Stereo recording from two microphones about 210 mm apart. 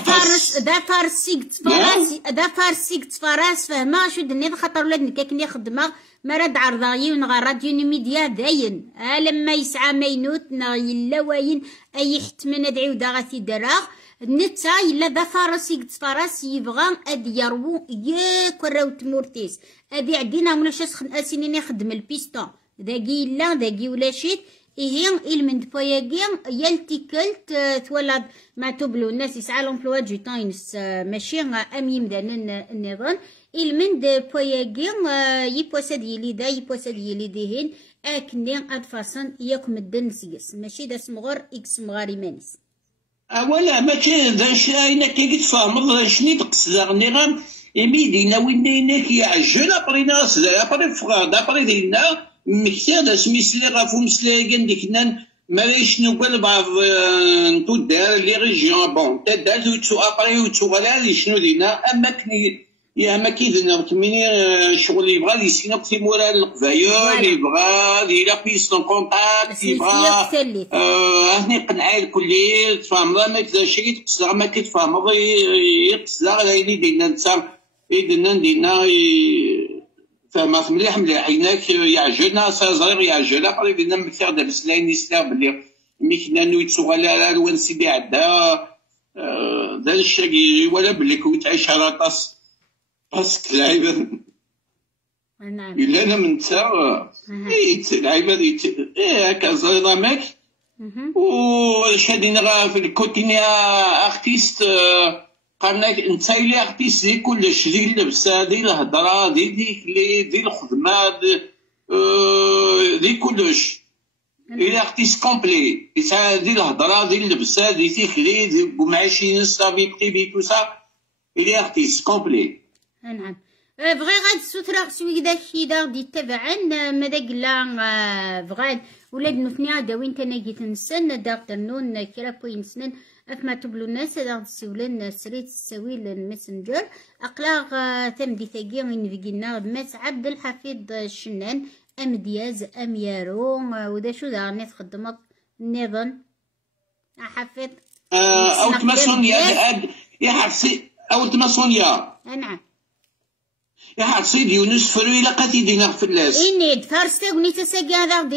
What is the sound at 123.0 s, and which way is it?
A woman's voice, centre (ahead or behind).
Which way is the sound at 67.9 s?
30° right (ahead or behind).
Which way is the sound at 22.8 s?
Centre (ahead or behind).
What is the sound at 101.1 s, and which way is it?
A man's voice, 30° right (ahead or behind).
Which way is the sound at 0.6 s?
Centre (ahead or behind).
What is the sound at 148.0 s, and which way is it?
Speech, 30° right (ahead or behind).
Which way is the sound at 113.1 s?
30° right (ahead or behind).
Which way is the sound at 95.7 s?
30° right (ahead or behind).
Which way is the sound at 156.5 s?
5° left (ahead or behind).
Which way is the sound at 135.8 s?
5° left (ahead or behind).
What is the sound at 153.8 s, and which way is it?
Speech, 30° right (ahead or behind).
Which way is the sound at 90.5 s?
30° right (ahead or behind).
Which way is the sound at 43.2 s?
30° right (ahead or behind).